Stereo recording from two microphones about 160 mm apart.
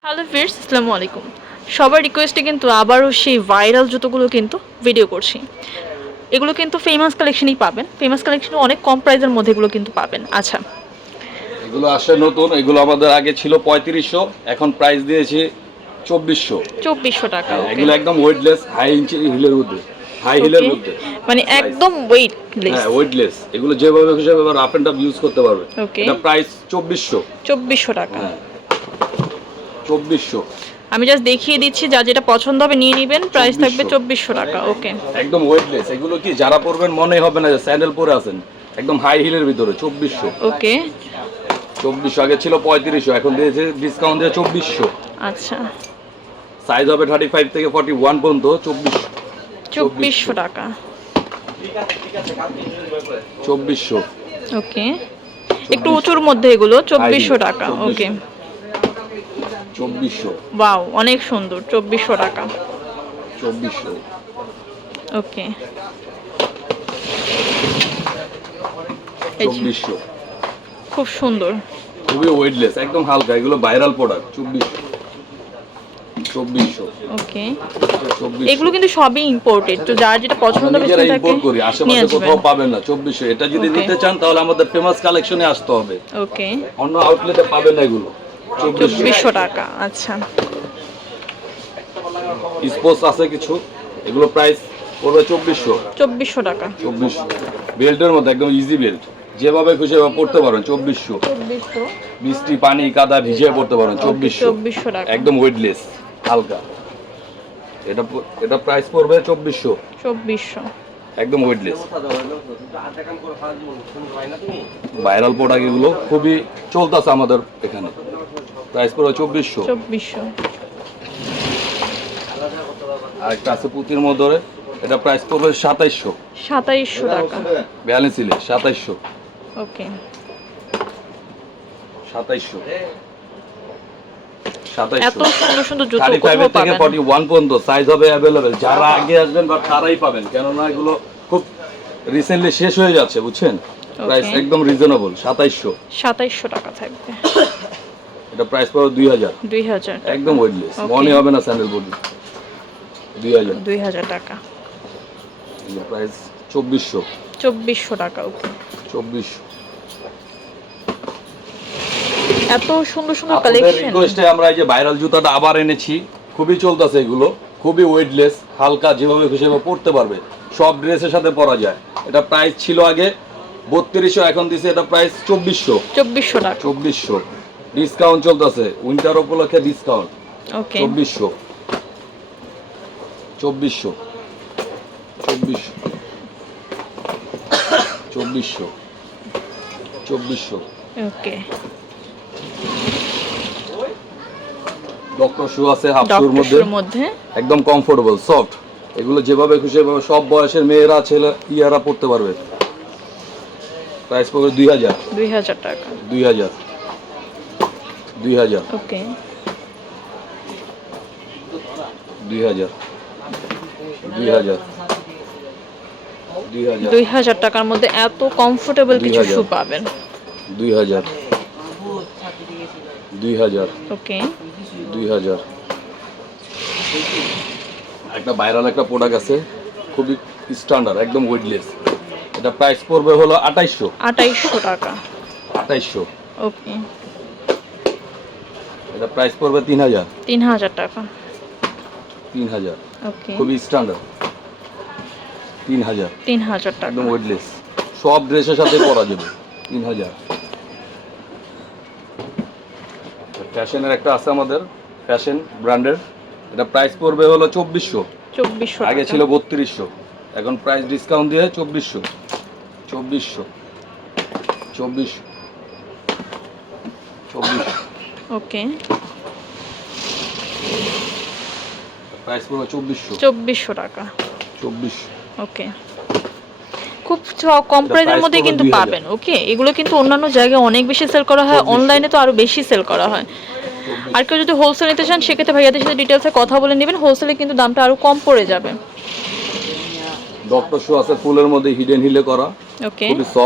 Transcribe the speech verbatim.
Hello viewers, আসসালামু আলাইকুম। সবার রিকোয়েস্টে কিন্তু আবারও সেই ভাইরাল জুতোগুলো কিন্তু ভিডিও করছি। এগুলো কিন্তু ফেমাস কালেকশনেই পাবেন। ফেমাস কালেকশনে অনেক কম প্রাইসের মধ্যে এগুলো কিন্তু পাবেন। আচ্ছা, এগুলো আসলে নতুন, এগুলো আমাদের আগে ছিল পঁয়ত্রিশশো, এখন প্রাইস দিয়েছি চব্বিশশো চব্বিশশো টাকা। এগুলো একদম ওয়েটলেস, হাই ইঞ্চি হিলের মধ্যে, হাই হিলের মধ্যে, মানে একদম ওয়েটলেস। হ্যাঁ, ওয়েটলেস। এগুলো যেভাবে হিসেবে রাফ এন্ড টাফ ইউজ করতে পারবে। এটা প্রাইস চব্বিশশো চব্বিশশো টাকা। চব্বিশশো আমি জাস্ট দেখিয়ে দিচ্ছি, যা যেটা পছন্দ হবে নিয়ে নেবেন। প্রাইস থাকবে চব্বিশশো টাকা। ওকে, একদম ওয়েটলেস। এগুলো কি যারা পরবেন মনে হবে না যে স্যান্ডেল পরে আছেন, একদম হাই হিলের ভিতরে। চব্বিশশো। ওকে, চব্বিশশো। আগে ছিল পঁয়ত্রিশশো, এখন দিয়েছে ডিসকাউন্ট দিয়ে চব্বিশশো। আচ্ছা, সাইজ হবে থার্টি ফাইভ থেকে ফর্টি ওয়ান পর্যন্ত। চব্বিশশো চব্বিশশো টাকা। চব্বিশশো। ওকে, একটু উঁচুর মধ্যে এগুলো চব্বিশশো টাকা। ওকে, চব্বিশশো। ওয়াও, অনেক সুন্দর। চব্বিশশো টাকা। চব্বিশশো। ওকে, চব্বিশশো। খুব সুন্দর, খুবই ওয়েটলেস, একদম হালকা। এগুলো ভাইরাল প্রোডাক্ট। চব্বিশশো। চব্বিশশো। ওকে, এগুলো কিন্তু সবই ইম্পোর্টেড, তো যার যেটা পছন্দ হবে সেটা ইম্পোর্ট করি, আশেপাশে কোথাও পাবেন না। চব্বিশশো। এটা যদি নিতে চান তাহলে আমাদের ফেমাস কালেকশনে আসতে হবে। ওকে, অন্য আউটলেটে পাবেন না এগুলো। চব্বিশশো টাকা। আচ্ছা, স্পোর্টস আছে কিছু, এগুলো প্রাইস পড়বে চব্বিশশো চব্বিশশো টাকা। চব্বিশশো। বেল্টের মধ্যে একদম ইজি বেল্ট, যেভাবে খুশি পড়তে পারেন। চব্বিশশো। চব্বিশশো। বৃষ্টি পানি কাদা ভিজিয়ে পড়তে পারেন। চব্বিশশো চব্বিশশো টাকা। একদম ওয়েটলেস, হালকা। এটা এটা প্রাইস পড়বে চব্বিশশো চব্বিশশো। একদম ওয়েটলেস, ভাইরাল প্রোডাক্ট। এগুলো খুবই চলতেছে আমাদের এখানে। প্রাইস পড়বে চব্বিশশো চব্বিশশো। আরেকটা আছে পুঁতির মধ্যে, এটা প্রাইস পড়বে সাতাইশশো সাতাইশশো টাকা। ব্যালেন্স সিলে সাতাইশশো। ওকে, সাতাইশশো। এত সুন্দর সুন্দর জুতো কোথাও পাবেন না। থেকে ফর্টি ওয়ান পর্যন্ত সাইজ হবে अवेलेबल। যারা আগে আসবেন বা তারাই পাবেন, কেন না এগুলো খুব রিসেন্টলি শেষ হয়ে যাচ্ছে, বুঝছেন। প্রাইস একদম রিজনেবল। সাতাইশশো সাতাইশশো টাকা থাকবে। এটা প্রাইস পড়বে দুই হাজার দুই হাজার। একদম ওয়েটলেস, মনে হবে না স্যান্ডেল বডি। দুই হাজার দুই হাজার টাকা। এটা প্রাইস চব্বিশশো চব্বিশশো টাকা। ওকে, চব্বিশশো। এত সুন্দর সুন্দর কালেকশন। রিকোয়েস্টে আমরা এই যে ভাইরাল জুতাটা আবার এনেছি, খুবই চলতেছে এগুলো, খুবই ওয়েটলেস, হালকা, যেভাবে খুশি পড়তে পারবে, সব ড্রেসের সাথে পরা যায়। এটা প্রাইস ছিল আগে বত্রিশশো, এখন দিছে এটা প্রাইস চব্বিশশো চব্বিশশো টাকা। চব্বিশশো। ডিসকাউন্ট চলতেছে, উইন্টার উপলক্ষে ডিসকাউন্ট। ওকে, চব্বিশশো চব্বিশশো চব্বিশশো চব্বিশশো চব্বিশশো। ওকে, ডক্টর শু আছে হাফ শুর মধ্যে, একদম কমফোর্টেবল, সফট। এগুলো যেভাবে খুশি ভাবে সব বয়সের মেয়েরা ছেলে ইয়ারা পড়তে পারবে। প্রাইস পড়বে দুই হাজার দুই হাজার টাকা। দুই হাজার দুই হাজার। ওকে, দুই হাজার দুই হাজার দুই হাজার দুই হাজার টাকার মধ্যে এত কমফোর্টেবল কিছু শু পাবেন। দুই হাজার দুই হাজার। ওকে, দুই হাজার। একটা ভাইরাল একটা প্রোডাক্ট আছে, খুবই স্ট্যান্ডার্ড, একদম ওয়েটলেস। এটা প্রাইস পড়বে হলো আঠাইশশো আঠাইশশো টাকা। আঠাইশশো। ওকে, এটা প্রাইস পড়বে তিন হাজার তিন হাজার টাকা। তিন হাজার। ওকে, খুবই স্ট্যান্ডার্ড। তিন হাজার তিন হাজার টাকা। একদম ওয়েটলেস, সব ড্রেসের সাথে পরা যাবে। তিন হাজার। ফ্যাশনের একটা আছে আমাদের, ফ্যাশন ব্র্যান্ডের, এটা প্রাইস পড়বে হলো চব্বিশশো চব্বিশশো। আগে ছিল বত্রিশশো, এখন প্রাইস ডিসকাউন্ট দিয়ে চব্বিশশো চব্বিশশো চব্বিশশো চব্বিশশো। ওকে, প্রাইস পড়বে চব্বিশশো চব্বিশশো টাকা। চব্বিশশো। ওকে, খুব কম প্রাইসের মধ্যে কিন্তু পাবেন। ওকে, এগুলো কিন্তু অন্যান্য জায়গায় অনেক বেশি সেল করা হয়, অনলাইনে তো আরো বেশি সেল করা হয়। আর কেউ যদি হোলসেল নিতে চান সেক্ষেত্রে ভাইয়াদের সাথে ডিটেলসে কথা বলে নেবেন, হোলসেলে কিন্তু দামটা আরো কম পড়ে যাবে। ডক্টর শু আছে ফুলের মধ্যে, হিডেন হিলে করা। ওকে, খুবই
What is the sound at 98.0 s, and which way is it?
A man's voice, 40° right (ahead or behind).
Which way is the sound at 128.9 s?
30° right (ahead or behind).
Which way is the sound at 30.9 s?
5° right (ahead or behind).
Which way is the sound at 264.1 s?
5° right (ahead or behind).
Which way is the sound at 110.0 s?
Centre (ahead or behind).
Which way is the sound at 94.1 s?
15° right (ahead or behind).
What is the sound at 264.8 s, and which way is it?
Speech, 25° right (ahead or behind).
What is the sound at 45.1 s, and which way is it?
A man's voice, 10° left (ahead or behind).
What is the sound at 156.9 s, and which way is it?
Speech, 15° right (ahead or behind).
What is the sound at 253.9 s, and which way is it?
Speech, 20° right (ahead or behind).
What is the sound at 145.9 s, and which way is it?
Speech, 5° left (ahead or behind).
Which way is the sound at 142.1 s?
5° right (ahead or behind).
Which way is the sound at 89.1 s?
10° left (ahead or behind).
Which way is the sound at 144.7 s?
10° right (ahead or behind).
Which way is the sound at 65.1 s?
Centre (ahead or behind).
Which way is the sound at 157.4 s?
10° left (ahead or behind).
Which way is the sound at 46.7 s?
10° right (ahead or behind).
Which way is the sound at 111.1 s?
60° right (ahead or behind).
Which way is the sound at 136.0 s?
15° right (ahead or behind).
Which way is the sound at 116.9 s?
25° right (ahead or behind).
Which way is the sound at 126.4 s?
Centre (ahead or behind).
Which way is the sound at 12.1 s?
20° left (ahead or behind).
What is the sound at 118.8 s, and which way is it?
A man's voice, 35° right (ahead or behind).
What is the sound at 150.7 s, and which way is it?
A woman's voice, 5° left (ahead or behind).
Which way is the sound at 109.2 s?
20° right (ahead or behind).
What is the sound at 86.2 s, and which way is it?
Speech, 10° left (ahead or behind).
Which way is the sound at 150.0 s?
15° right (ahead or behind).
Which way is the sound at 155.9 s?
15° right (ahead or behind).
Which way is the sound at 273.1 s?
5° left (ahead or behind).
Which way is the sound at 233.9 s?
Centre (ahead or behind).